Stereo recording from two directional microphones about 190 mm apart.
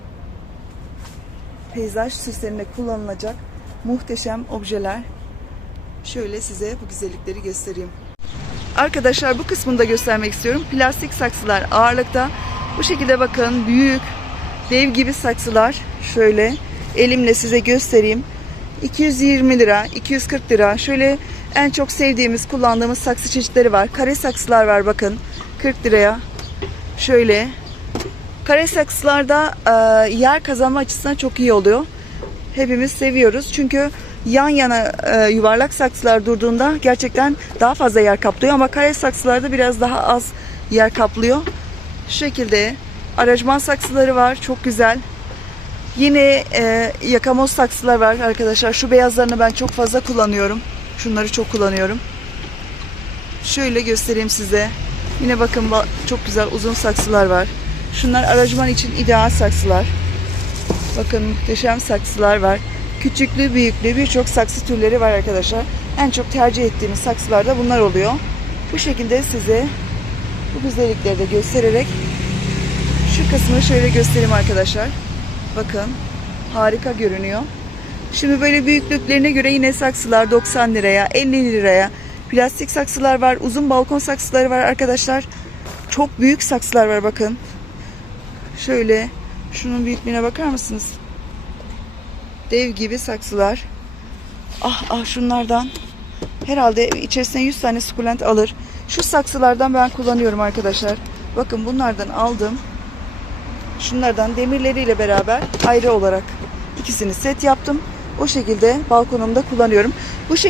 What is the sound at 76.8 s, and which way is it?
Speech, 15° right (ahead or behind).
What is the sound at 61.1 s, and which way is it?
Speech, 5° right (ahead or behind).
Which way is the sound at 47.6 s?
15° right (ahead or behind).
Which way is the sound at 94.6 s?
10° right (ahead or behind).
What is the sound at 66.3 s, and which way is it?
Speech, 20° right (ahead or behind).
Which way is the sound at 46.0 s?
10° right (ahead or behind).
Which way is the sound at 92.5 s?
5° right (ahead or behind).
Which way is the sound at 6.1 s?
Centre (ahead or behind).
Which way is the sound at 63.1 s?
20° right (ahead or behind).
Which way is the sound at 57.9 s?
25° right (ahead or behind).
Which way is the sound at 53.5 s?
10° right (ahead or behind).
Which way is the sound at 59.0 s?
15° right (ahead or behind).